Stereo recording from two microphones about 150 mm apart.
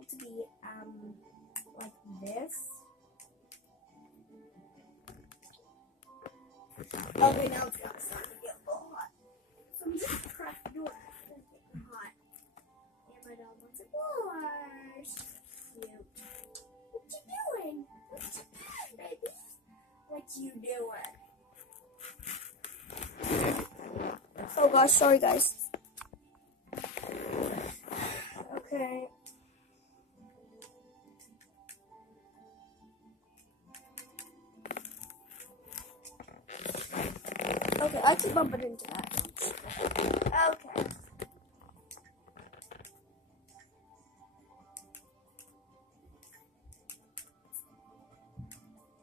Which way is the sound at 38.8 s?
50° left (ahead or behind).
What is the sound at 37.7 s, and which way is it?
Zipper, 30° left (ahead or behind).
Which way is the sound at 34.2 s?
55° left (ahead or behind).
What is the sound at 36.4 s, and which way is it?
Zipper, 50° left (ahead or behind).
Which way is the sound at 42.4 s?
55° left (ahead or behind).